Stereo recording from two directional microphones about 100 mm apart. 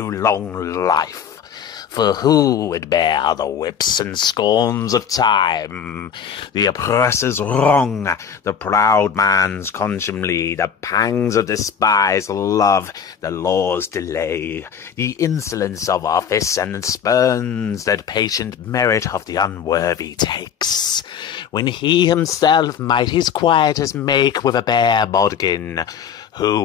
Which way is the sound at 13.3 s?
30° left (ahead or behind).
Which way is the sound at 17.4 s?
15° left (ahead or behind).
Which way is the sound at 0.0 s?
30° left (ahead or behind).